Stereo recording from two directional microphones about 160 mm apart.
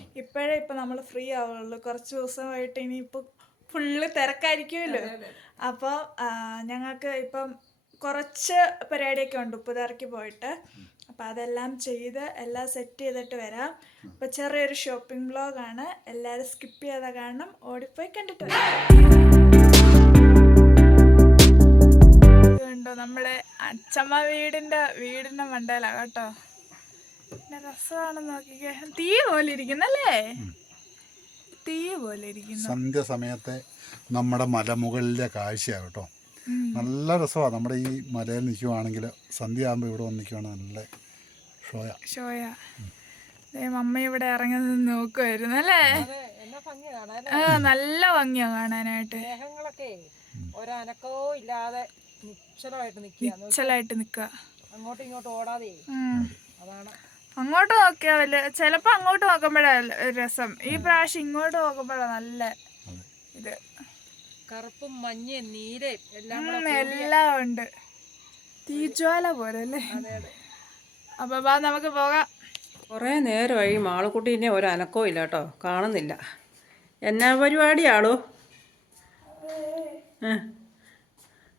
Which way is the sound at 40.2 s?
40° right (ahead or behind).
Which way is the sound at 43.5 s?
15° right (ahead or behind).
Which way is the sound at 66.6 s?
15° left (ahead or behind).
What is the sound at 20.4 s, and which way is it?
Music, centre (ahead or behind).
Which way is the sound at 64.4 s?
70° right (ahead or behind).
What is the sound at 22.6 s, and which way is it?
Cricket, 15° left (ahead or behind).